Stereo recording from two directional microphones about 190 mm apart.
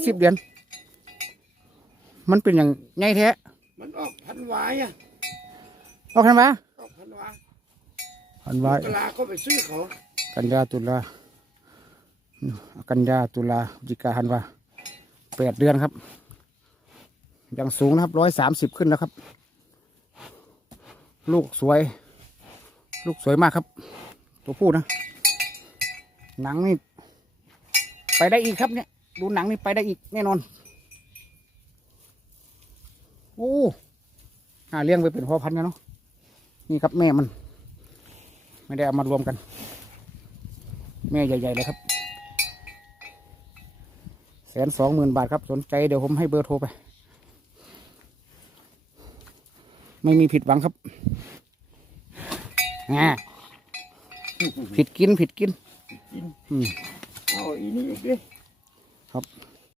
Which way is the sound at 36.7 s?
15° left (ahead or behind).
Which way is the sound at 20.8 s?
Centre (ahead or behind).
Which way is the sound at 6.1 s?
20° right (ahead or behind).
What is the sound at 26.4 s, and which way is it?
Speech, 15° right (ahead or behind).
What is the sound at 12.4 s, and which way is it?
Speech, 20° right (ahead or behind).